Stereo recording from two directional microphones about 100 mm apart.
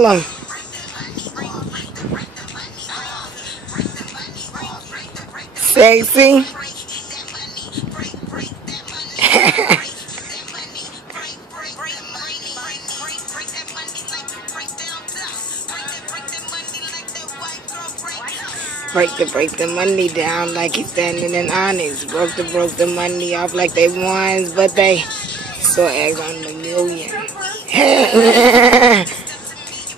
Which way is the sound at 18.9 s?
15° right (ahead or behind).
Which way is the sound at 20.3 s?
Centre (ahead or behind).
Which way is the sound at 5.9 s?
20° right (ahead or behind).